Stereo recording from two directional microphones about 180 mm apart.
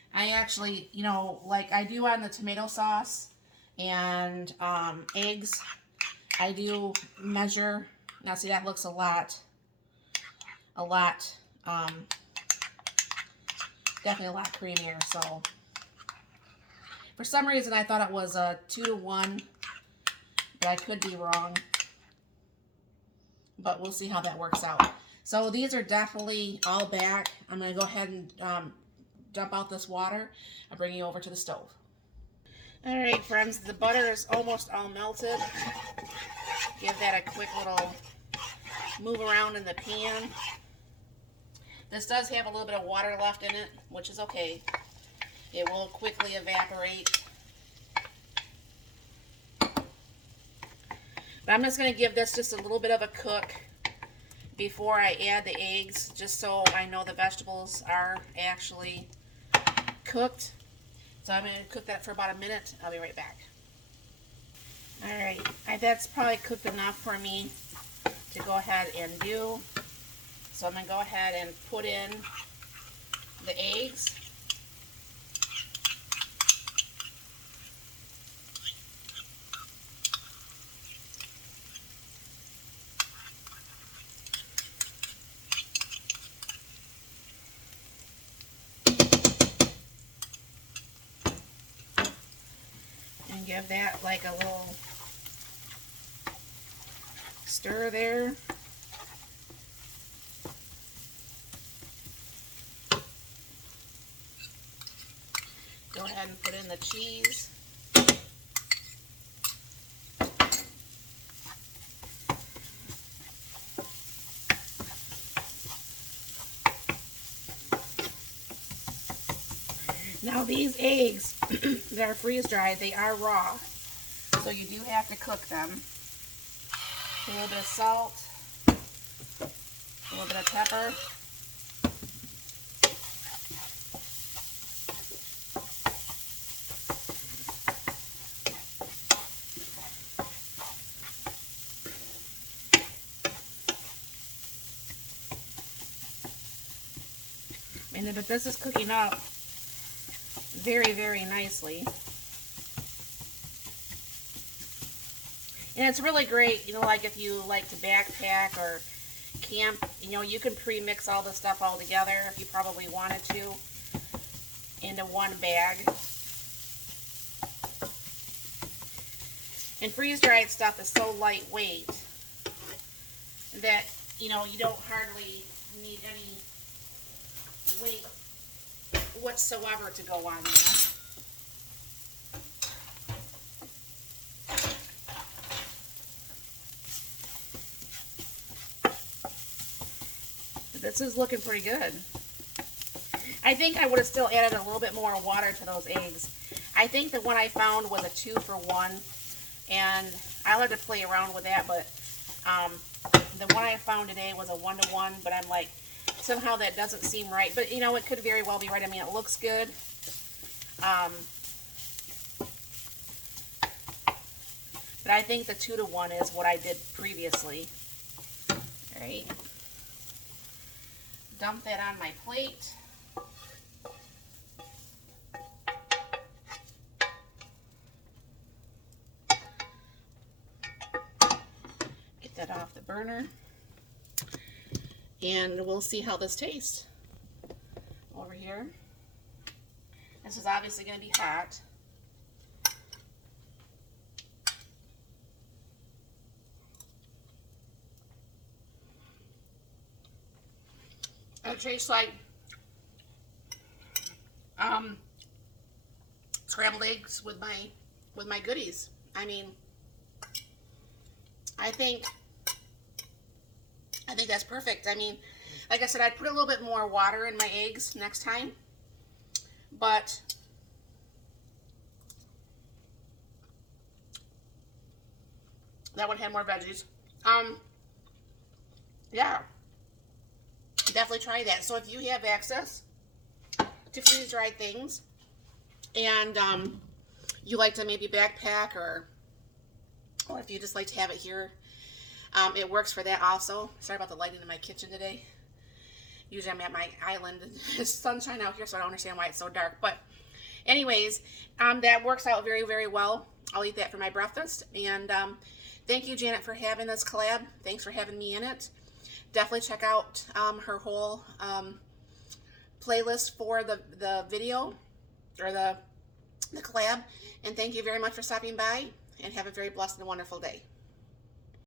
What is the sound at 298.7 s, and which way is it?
A woman's voice, 15° right (ahead or behind).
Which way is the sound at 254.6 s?
10° right (ahead or behind).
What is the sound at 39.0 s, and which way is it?
Speech, 35° right (ahead or behind).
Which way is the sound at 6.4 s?
30° right (ahead or behind).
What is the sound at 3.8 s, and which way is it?
Speech, 25° right (ahead or behind).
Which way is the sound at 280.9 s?
20° right (ahead or behind).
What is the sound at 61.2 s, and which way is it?
A woman's voice, 35° right (ahead or behind).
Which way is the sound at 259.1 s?
20° right (ahead or behind).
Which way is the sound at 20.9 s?
25° right (ahead or behind).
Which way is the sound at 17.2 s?
25° right (ahead or behind).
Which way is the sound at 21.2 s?
5° right (ahead or behind).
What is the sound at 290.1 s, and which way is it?
Speech, 20° right (ahead or behind).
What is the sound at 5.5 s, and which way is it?
Scissors, 10° right (ahead or behind).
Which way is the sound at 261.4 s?
20° right (ahead or behind).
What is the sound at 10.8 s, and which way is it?
Speech, 30° right (ahead or behind).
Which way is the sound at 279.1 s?
20° right (ahead or behind).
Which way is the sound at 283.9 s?
20° right (ahead or behind).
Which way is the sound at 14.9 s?
5° right (ahead or behind).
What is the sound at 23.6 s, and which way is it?
Speech, 30° right (ahead or behind).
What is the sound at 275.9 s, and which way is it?
A woman's voice, 15° right (ahead or behind).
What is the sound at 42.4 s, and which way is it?
Speech, 35° right (ahead or behind).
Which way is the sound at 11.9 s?
5° right (ahead or behind).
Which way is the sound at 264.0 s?
20° right (ahead or behind).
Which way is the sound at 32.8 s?
40° right (ahead or behind).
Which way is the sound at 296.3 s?
15° right (ahead or behind).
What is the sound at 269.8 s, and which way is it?
A woman's voice, 20° right (ahead or behind).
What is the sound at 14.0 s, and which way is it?
Speech, 30° right (ahead or behind).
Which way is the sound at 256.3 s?
15° right (ahead or behind).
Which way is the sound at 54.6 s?
40° right (ahead or behind).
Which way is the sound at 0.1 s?
30° right (ahead or behind).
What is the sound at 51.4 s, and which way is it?
A woman's voice, 40° right (ahead or behind).